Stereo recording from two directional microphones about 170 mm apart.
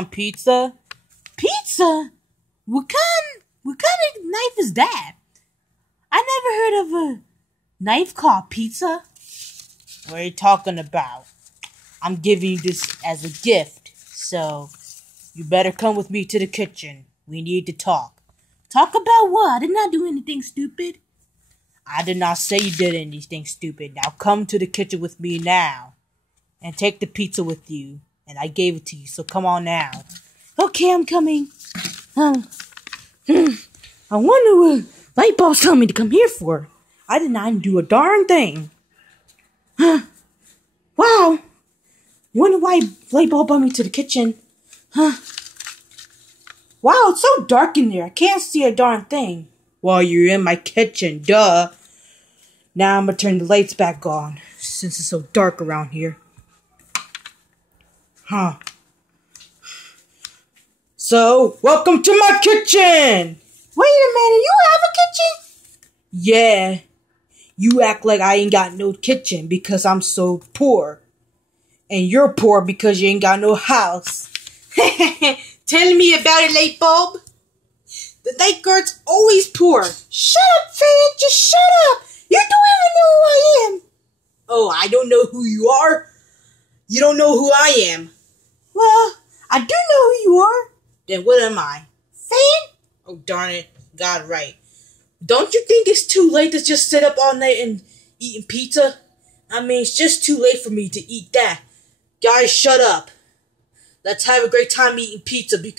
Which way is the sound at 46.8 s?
5° left (ahead or behind).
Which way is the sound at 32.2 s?
Centre (ahead or behind).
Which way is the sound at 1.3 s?
5° left (ahead or behind).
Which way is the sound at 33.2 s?
5° right (ahead or behind).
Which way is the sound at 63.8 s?
Centre (ahead or behind).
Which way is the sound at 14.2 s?
25° right (ahead or behind).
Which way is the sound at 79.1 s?
10° left (ahead or behind).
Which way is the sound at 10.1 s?
Centre (ahead or behind).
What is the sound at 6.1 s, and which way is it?
Speech, 5° left (ahead or behind).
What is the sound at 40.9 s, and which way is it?
Speech, 5° right (ahead or behind).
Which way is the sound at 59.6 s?
5° right (ahead or behind).